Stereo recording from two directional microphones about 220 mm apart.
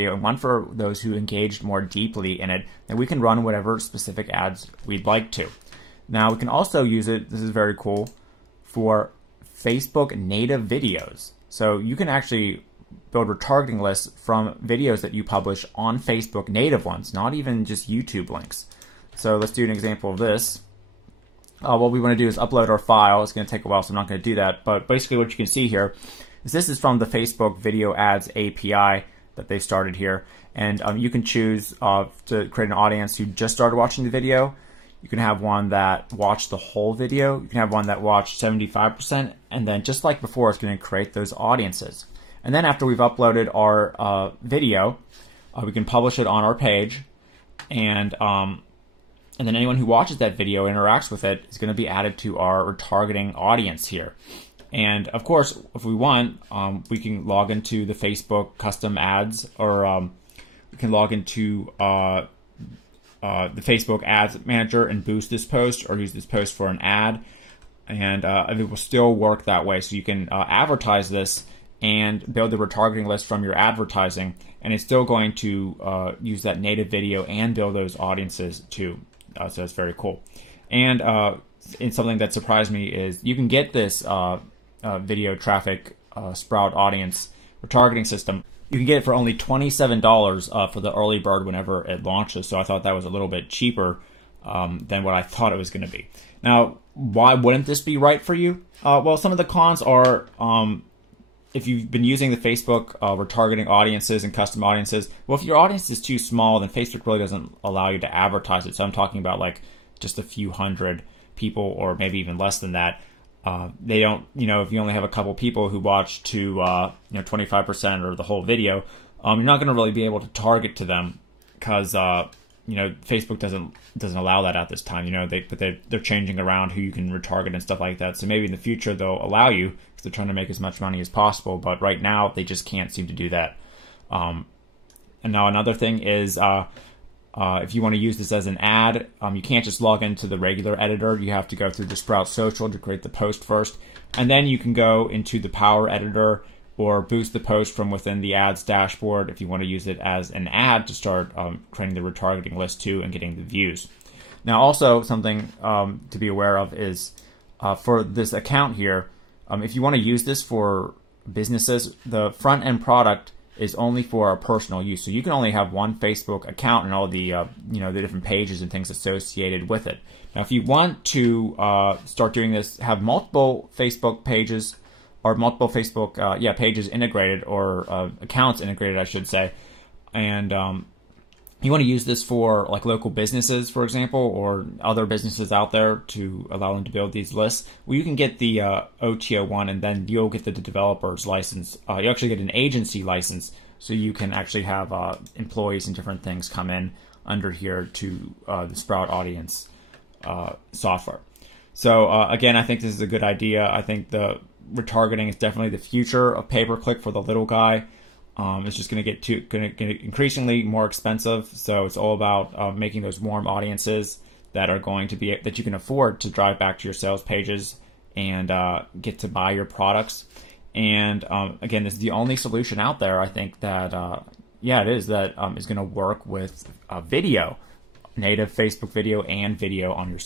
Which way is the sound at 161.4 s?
20° left (ahead or behind).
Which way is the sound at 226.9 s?
10° left (ahead or behind).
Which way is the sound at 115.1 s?
30° left (ahead or behind).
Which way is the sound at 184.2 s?
30° left (ahead or behind).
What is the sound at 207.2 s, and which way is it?
Speech, 30° left (ahead or behind).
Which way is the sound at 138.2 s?
25° left (ahead or behind).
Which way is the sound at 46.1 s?
25° left (ahead or behind).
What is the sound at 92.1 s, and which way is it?
Speech, 30° left (ahead or behind).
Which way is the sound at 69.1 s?
30° left (ahead or behind).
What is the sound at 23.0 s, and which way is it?
Speech, 15° left (ahead or behind).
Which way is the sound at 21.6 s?
15° left (ahead or behind).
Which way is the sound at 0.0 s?
15° left (ahead or behind).